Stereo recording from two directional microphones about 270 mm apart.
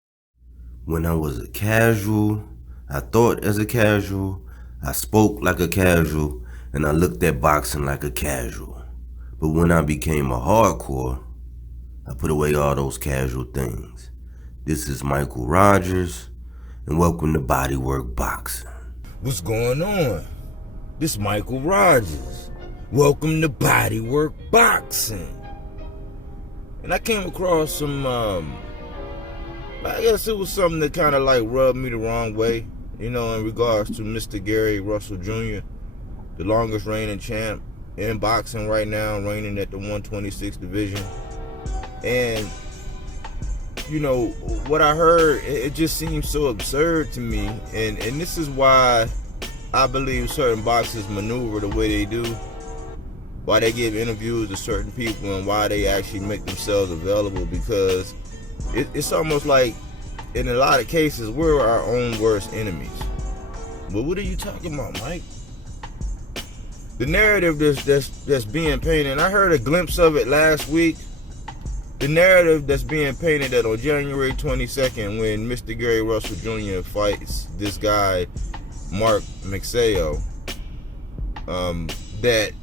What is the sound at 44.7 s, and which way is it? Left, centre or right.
Speech, left.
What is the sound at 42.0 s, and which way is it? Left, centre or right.
Speech, left.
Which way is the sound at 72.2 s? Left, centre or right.
Left.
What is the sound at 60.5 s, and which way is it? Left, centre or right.
Speech, left.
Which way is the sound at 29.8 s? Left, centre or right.
Left.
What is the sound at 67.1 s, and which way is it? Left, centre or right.
Speech, left.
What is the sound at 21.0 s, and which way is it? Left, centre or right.
Speech, left.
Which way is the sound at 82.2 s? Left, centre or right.
Left.